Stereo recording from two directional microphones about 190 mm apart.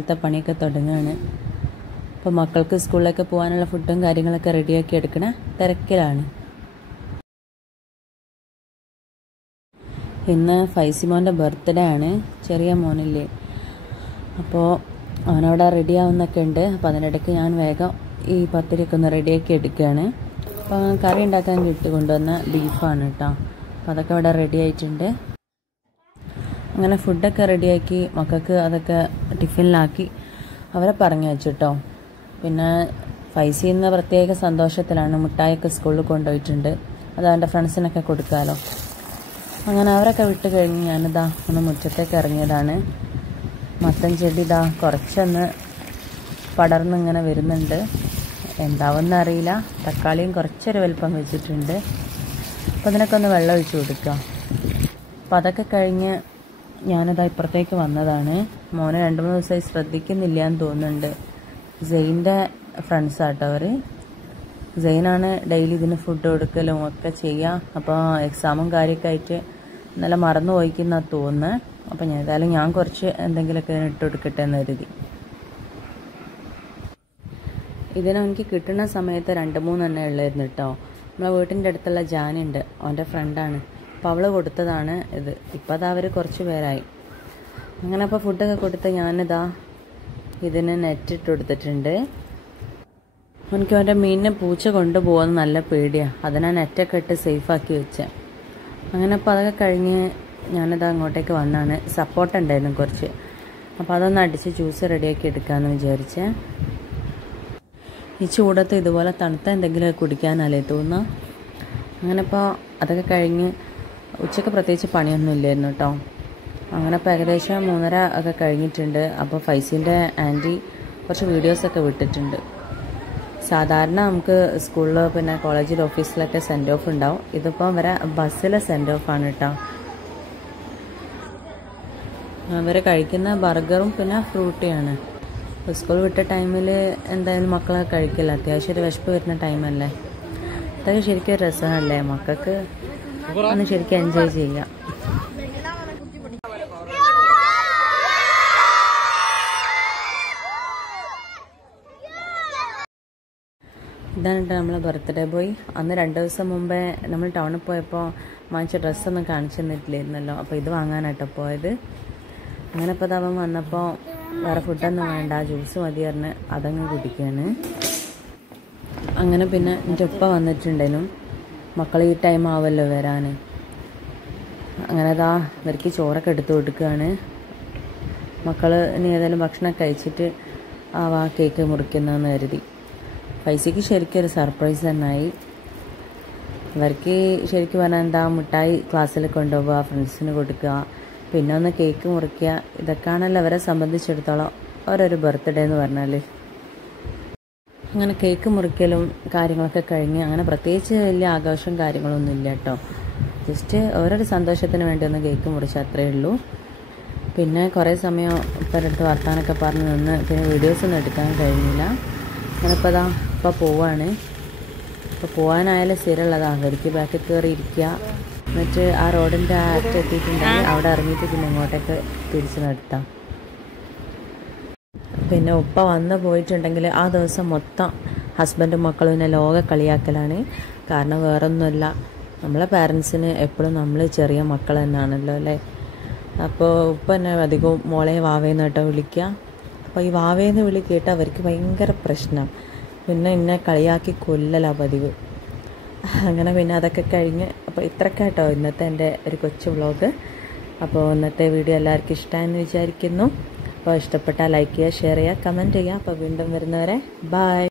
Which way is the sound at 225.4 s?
35° left (ahead or behind).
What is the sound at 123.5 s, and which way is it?
A woman's voice, 20° left (ahead or behind).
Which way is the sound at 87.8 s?
15° left (ahead or behind).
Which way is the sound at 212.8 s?
20° left (ahead or behind).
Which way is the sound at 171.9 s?
25° left (ahead or behind).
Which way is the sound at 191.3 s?
15° left (ahead or behind).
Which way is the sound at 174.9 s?
20° left (ahead or behind).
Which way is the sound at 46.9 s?
15° left (ahead or behind).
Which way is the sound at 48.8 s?
10° left (ahead or behind).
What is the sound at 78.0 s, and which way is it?
A woman's voice, 15° left (ahead or behind).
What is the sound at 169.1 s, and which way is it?
A woman's voice, 30° left (ahead or behind).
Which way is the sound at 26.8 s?
30° left (ahead or behind).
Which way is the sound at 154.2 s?
25° left (ahead or behind).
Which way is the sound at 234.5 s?
30° left (ahead or behind).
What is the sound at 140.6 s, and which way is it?
A woman's voice, 25° left (ahead or behind).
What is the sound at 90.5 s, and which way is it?
Speech, 15° left (ahead or behind).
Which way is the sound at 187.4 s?
20° left (ahead or behind).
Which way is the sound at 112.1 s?
15° left (ahead or behind).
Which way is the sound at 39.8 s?
20° left (ahead or behind).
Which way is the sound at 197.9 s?
25° left (ahead or behind).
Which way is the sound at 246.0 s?
30° left (ahead or behind).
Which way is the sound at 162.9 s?
15° left (ahead or behind).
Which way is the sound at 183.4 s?
25° left (ahead or behind).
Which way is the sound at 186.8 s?
25° left (ahead or behind).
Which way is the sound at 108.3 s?
40° left (ahead or behind).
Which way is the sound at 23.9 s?
20° left (ahead or behind).